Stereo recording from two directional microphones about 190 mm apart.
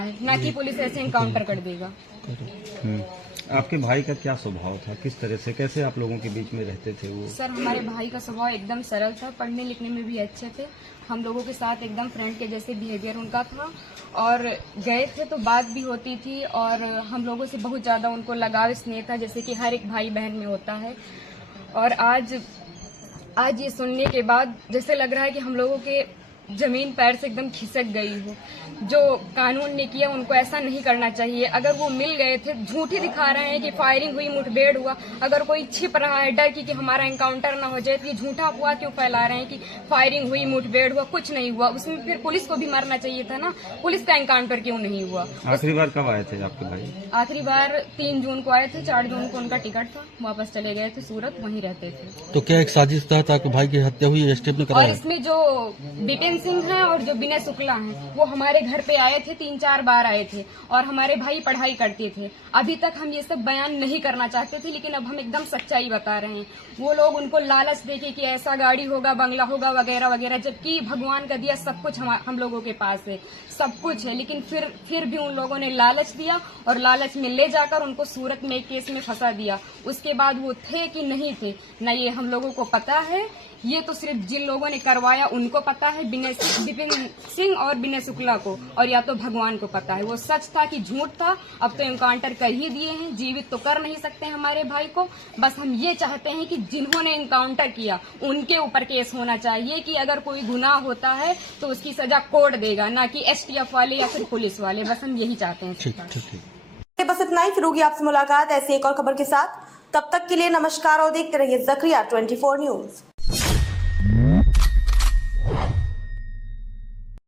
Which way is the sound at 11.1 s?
25° right (ahead or behind).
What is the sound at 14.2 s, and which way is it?
A woman's voice, 25° right (ahead or behind).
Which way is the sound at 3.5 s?
60° right (ahead or behind).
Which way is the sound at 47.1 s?
25° right (ahead or behind).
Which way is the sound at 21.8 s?
30° right (ahead or behind).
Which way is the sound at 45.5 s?
60° right (ahead or behind).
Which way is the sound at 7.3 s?
25° right (ahead or behind).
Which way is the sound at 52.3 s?
60° right (ahead or behind).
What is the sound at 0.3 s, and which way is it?
A woman's voice, 25° right (ahead or behind).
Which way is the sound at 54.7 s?
30° right (ahead or behind).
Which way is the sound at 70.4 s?
25° right (ahead or behind).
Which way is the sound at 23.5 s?
40° right (ahead or behind).